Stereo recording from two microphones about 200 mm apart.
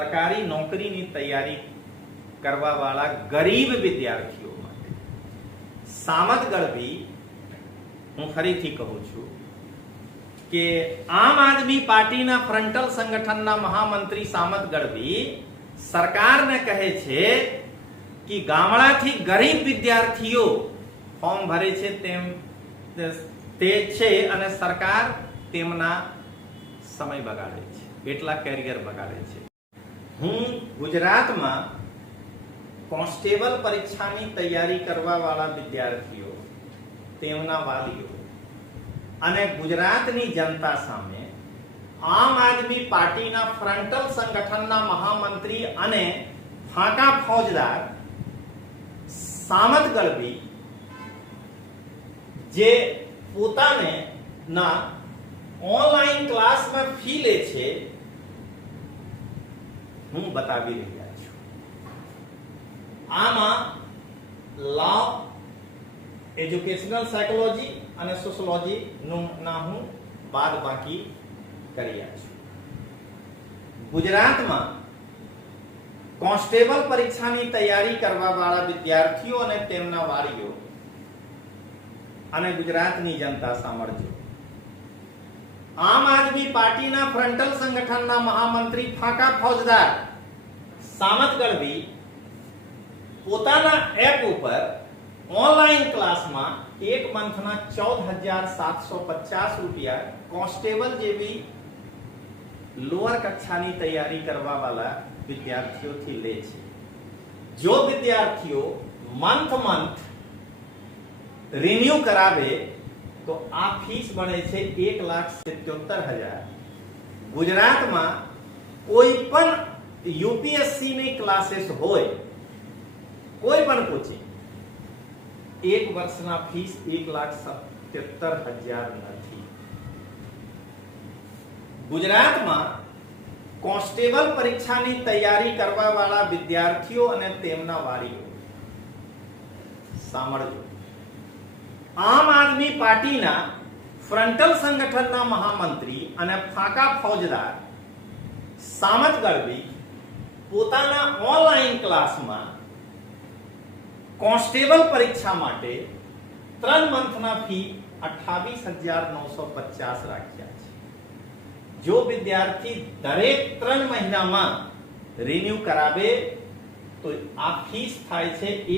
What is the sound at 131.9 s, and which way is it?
A man's voice, 25° left (ahead or behind).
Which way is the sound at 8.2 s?
Centre (ahead or behind).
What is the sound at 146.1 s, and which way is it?
Speech, 15° left (ahead or behind).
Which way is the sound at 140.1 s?
20° left (ahead or behind).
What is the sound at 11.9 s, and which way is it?
A man's voice, centre (ahead or behind).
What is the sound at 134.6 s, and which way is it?
Speech, 15° left (ahead or behind).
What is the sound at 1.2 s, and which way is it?
Speech, 10° right (ahead or behind).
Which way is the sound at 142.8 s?
10° left (ahead or behind).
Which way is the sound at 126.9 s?
15° left (ahead or behind).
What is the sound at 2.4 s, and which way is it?
Speech, 10° right (ahead or behind).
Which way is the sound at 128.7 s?
15° left (ahead or behind).